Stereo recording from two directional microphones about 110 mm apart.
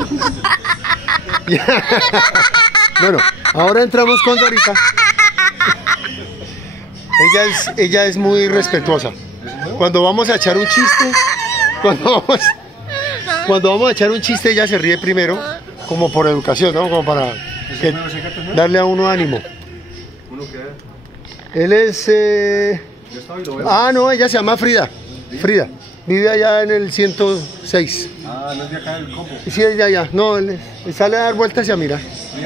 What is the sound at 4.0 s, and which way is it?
Speech, 60° left (ahead or behind).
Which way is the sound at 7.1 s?
30° left (ahead or behind).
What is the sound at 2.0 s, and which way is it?
Baby laughter, 45° left (ahead or behind).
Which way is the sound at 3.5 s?
30° left (ahead or behind).